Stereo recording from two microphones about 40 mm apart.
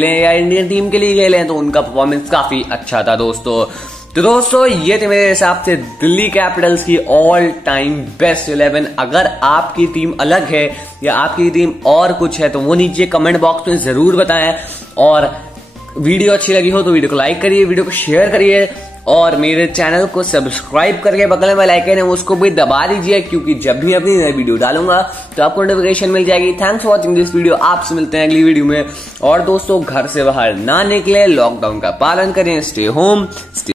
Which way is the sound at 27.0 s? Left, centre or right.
Left.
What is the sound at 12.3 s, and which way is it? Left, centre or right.
Speech, centre.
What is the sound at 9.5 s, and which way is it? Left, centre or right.
Speech, left.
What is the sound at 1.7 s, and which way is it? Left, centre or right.
Speech, centre.